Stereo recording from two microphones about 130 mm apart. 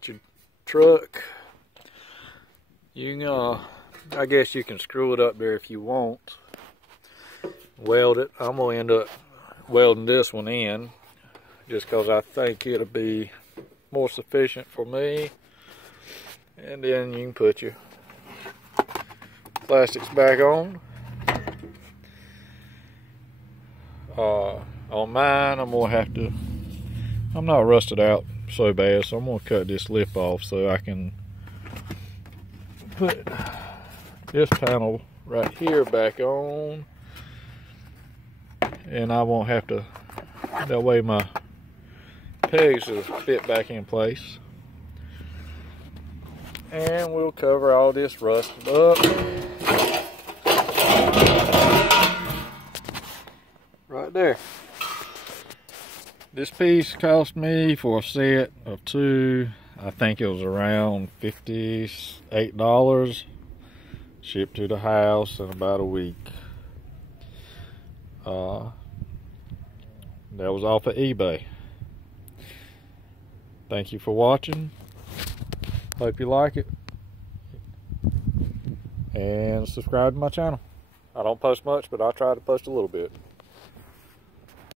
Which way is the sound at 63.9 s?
Centre (ahead or behind).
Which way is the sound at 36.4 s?
5° left (ahead or behind).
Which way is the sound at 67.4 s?
10° left (ahead or behind).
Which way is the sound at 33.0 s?
20° left (ahead or behind).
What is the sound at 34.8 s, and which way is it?
Speech, 10° left (ahead or behind).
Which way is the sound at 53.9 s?
10° left (ahead or behind).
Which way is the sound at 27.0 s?
15° right (ahead or behind).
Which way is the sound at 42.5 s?
5° right (ahead or behind).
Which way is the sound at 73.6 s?
5° left (ahead or behind).